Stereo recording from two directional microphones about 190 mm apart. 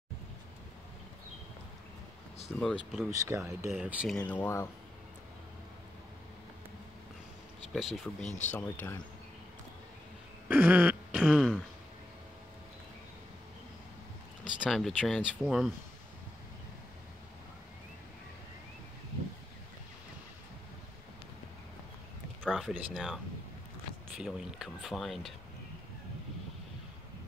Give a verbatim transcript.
It's the most blue sky day I've seen in a while, especially for being summertime. It's time to transform. Prophet is now feeling confined.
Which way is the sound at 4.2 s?
10° left (ahead or behind).